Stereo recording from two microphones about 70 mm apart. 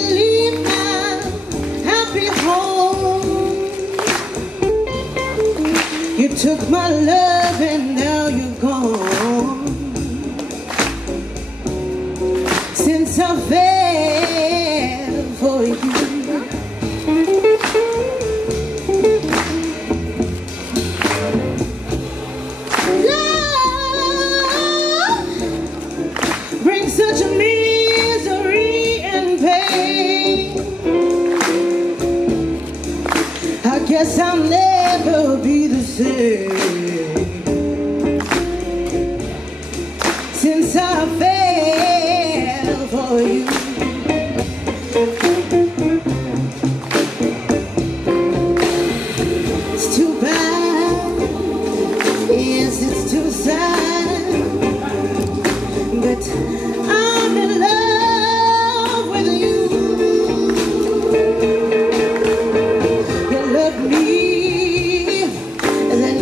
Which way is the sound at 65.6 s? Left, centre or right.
Centre.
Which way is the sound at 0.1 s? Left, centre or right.
Centre.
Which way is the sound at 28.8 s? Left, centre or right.
Centre.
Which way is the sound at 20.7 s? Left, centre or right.
Centre.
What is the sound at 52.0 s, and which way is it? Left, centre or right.
Music, centre.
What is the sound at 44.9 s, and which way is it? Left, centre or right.
Music, centre.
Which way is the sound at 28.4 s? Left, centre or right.
Right.